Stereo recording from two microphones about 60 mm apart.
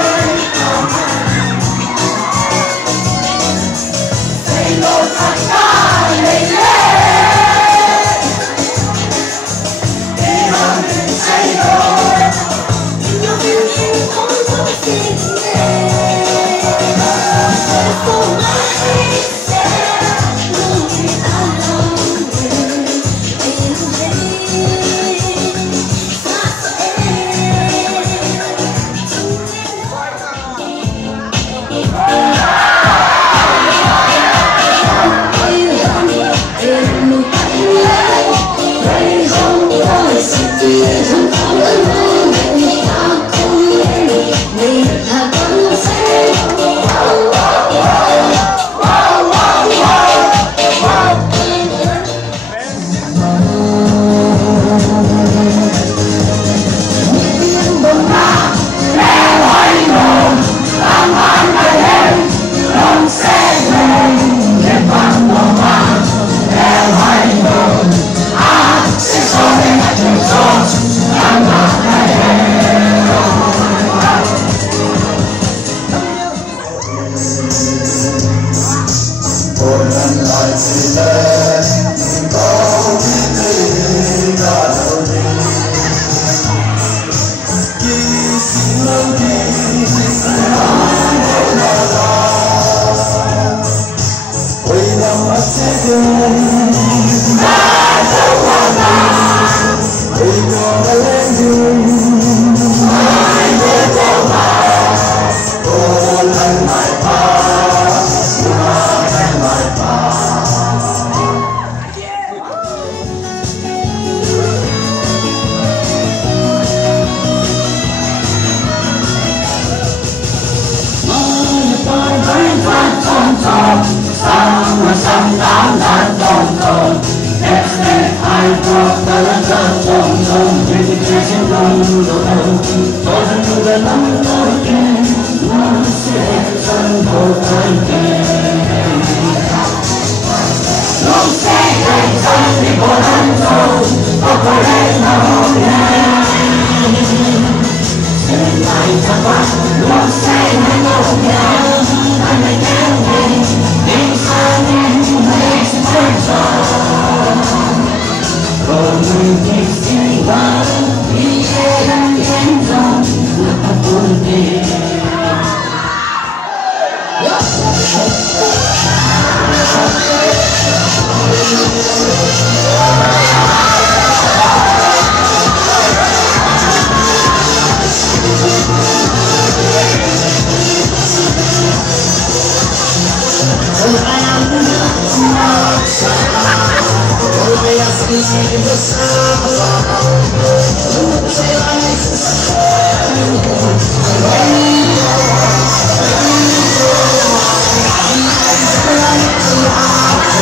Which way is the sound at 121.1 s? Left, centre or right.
Right.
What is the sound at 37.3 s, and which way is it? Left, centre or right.
Music, right.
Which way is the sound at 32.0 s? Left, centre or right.
Right.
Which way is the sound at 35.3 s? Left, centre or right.
Right.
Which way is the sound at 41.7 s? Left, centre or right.
Right.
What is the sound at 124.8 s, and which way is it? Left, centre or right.
Music, right.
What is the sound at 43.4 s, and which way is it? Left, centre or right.
Music, right.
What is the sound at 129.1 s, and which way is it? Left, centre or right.
Music, right.